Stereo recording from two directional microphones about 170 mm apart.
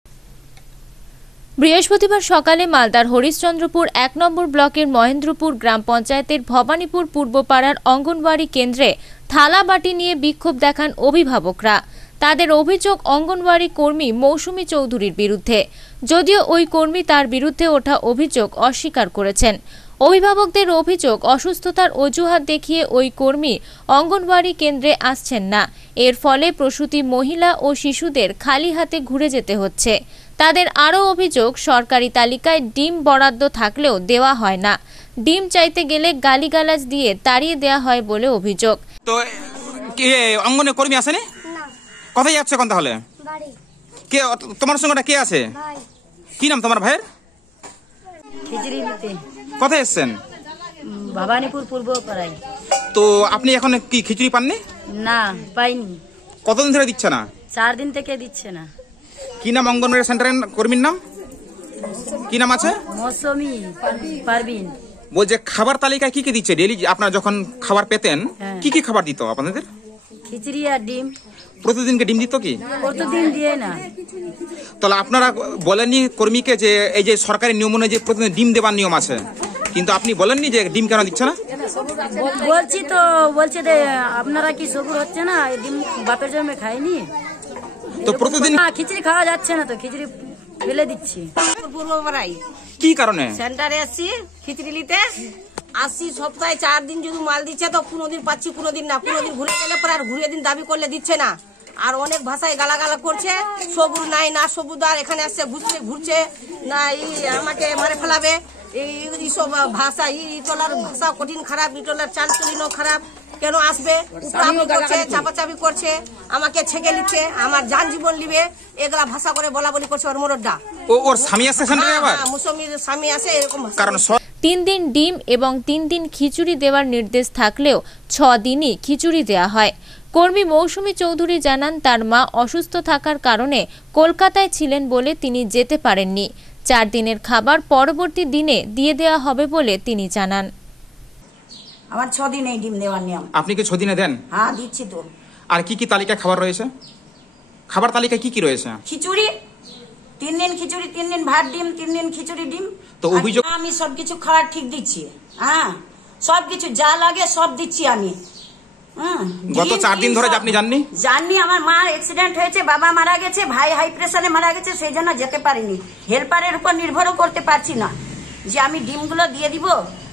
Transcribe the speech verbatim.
বৃহস্পতিবার সকালে মালদার হরিশ্চন্দ্রপুর এক নম্বর ব্লকের মহেন্দ্রপুর গ্রাম পঞ্চায়েতের ভবানীপুর পূর্বপাড়ার অঙ্গনওয়াড়ি কেন্দ্রে থালা বাটি নিয়ে বিক্ষোভ দেখান অভিভাবকরা। তাদের অভিযোগ অঙ্গনওয়াড়ি কর্মী মৌসুমী চৌধুরীর বিরুদ্ধে, যদিও ওই কর্মী তার বিরুদ্ধে ওঠা অভিযোগ অস্বীকার করেছেন। অভিভাবকদের অভিযোগ, অসুস্থতার অজুহাত দেখিয়ে ওই কর্মী অঙ্গনওয়াড়ি কেন্দ্রে আসছেন না, এর ফলে প্রসূতি মহিলা ও শিশুদের খালি হাতে ঘুরে যেতে হচ্ছে। তাদের আরও অভিযোগ, সরকারি তালিকায় ডিম বরাদ্দ থাকলেও দেওয়া হয় না, ডিম চাইতে গেলে গালিগালাজ দিয়ে তাড়িয়ে দেওয়া হয় বলে অভিযোগ। তো কি অঙ্গনে কর্মী আসেনি? কোথায় যাচ্ছে এখন তাহলে? কে তোমার সঙ্গে কে আছে? কি নাম তোমার ভাইয়ের? খিচুড়ি নিতে। কোথায় এসেছেন? ভবানীপুর পূর্বপাড়ায়। তো আপনি এখন কি খিচুড়ি পাননি? না, পাইনি। কতদিন ধরে দিচ্ছে না? চার দিন থেকে দিচ্ছে না। কি নাম অঙ্গনওয়াড়ি সেন্টারের কর্মীর নাম? কি নাম আছে? মৌসুমী পারভিন। বলছে খাবার তালিকায় কি কি দিচ্ছে ডেইলি? আপনারা যখন খাবার পেতেন কি কি খাবার দিত আপনাদের? খিচুড়ি আর ডিম। প্রতিদিনকে ডিম দিত কি? প্রতিদিন দিয়ে না। তাহলে আপনারা বলেননি কর্মীকে যে এই যে সরকারি নিয়ম অনুযায়ী যে প্রতিদিন ডিম দেবার নিয়ম আছে, কিন্তু আপনি বলেননি যে ডিম কেন দিচ্ছে না? বলছি তো, বলছে যে আপনারা কি সবুর হচ্ছে না, ডিম বাপের জন্মে খাইনি তো প্রতিদিন খিচুড়ি খাওয়া যাচ্ছে না, তো খিচুড়ি ফেলে দিচ্ছি। কি কারণে? সেন্টারে আসছি খিচুড়ি নিতে, আসছি সপ্তাহে চার দিন যদি মাল দিচ্ছে তো কোনোদিন পাচ্ছি কোনোদিন না, কোনোদিন ঘুরে গেলে পরে আর ঘুরে দিন দাবি করলে দিচ্ছে না, আর অনেক ভাষায় গালাগালা করছে। সবুর নাই না, সবুদার এখানে আসছে ঘুরছে ঘুরছে না, এই আমাকে মারে ফেলাবে, এই সব ভাষা, ইটলার ভাষা কঠিন খারাপ, ইটলার চাল চলিনও খারাপ। কেন আসবে? করছে, চাপাচাপি করছে, আমাকে ছেঁকে নিচ্ছে, আমার যান জীবন নিবে, এগুলা ভাষা করে বলা বলি করছে। ওর মোরডা ওর স্বামী আছে সেন্টারে, আবার মুসলমির স্বামী আছে, এরকম কারণ তিন দিন ডিম এবং তিন দিন খিচুড়ি দেওয়ার নির্দেশ থাকলেও ছ দিনই খিচুড়ি দেওয়া হয়। কর্মী মৌসুমী চৌধুরী জানান, তার মা অসুস্থ থাকার কারণে কলকাতায় ছিলেন বলে তিনি যেতে পারেননি। চার দিনের খাবার পরবর্তী দিনে দিয়ে দেওয়া হবে বলে তিনি জানান। আমার ছ দিন এই ডিম দেওয়ার নিয়ম। আপনি কি ছ দিনে দেন? হ্যাঁ, দিচ্ছি তো। আর কি কি তালিকায় খাবার রয়েছে? খাবার তালিকায় কি কি রয়েছে? খিচুড়ি তিন দিন, খিচুড়ি তিন দিন, ভাত ডিম তিন দিন, খিচুড়ি ডিম। তো অভিযোগ আমি সবকিছু খাবার ঠিক দিচ্ছি, হ্যাঁ সবকিছু যা লাগে সব দিচ্ছি আমি। গত চার দিন ধরে আপনি জাননি? জাননি, আমার মা অ্যাক্সিডেন্ট হয়েছে, বাবা মারা গেছে, ভাই হাই প্রেসারে মারা গেছে, সেই জন্য যেতে পারিনি। হেল্পারের উপর নির্ভরও করতে পারছি না যে আমি ডিমগুলো দিয়ে দিব।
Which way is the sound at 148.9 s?
5° right (ahead or behind).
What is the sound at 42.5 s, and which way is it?
Speech, centre (ahead or behind).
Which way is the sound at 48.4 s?
10° right (ahead or behind).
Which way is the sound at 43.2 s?
10° right (ahead or behind).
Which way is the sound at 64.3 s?
10° right (ahead or behind).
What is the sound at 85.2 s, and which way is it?
A woman's voice, 5° right (ahead or behind).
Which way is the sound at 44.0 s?
Centre (ahead or behind).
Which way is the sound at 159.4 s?
Centre (ahead or behind).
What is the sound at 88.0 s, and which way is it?
A woman's voice, centre (ahead or behind).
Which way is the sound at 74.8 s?
5° left (ahead or behind).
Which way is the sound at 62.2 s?
Centre (ahead or behind).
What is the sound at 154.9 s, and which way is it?
A woman's voice, 35° right (ahead or behind).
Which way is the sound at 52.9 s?
5° right (ahead or behind).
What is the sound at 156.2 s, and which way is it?
A woman's voice, 5° right (ahead or behind).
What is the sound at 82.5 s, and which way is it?
Speech, 5° right (ahead or behind).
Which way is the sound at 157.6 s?
35° right (ahead or behind).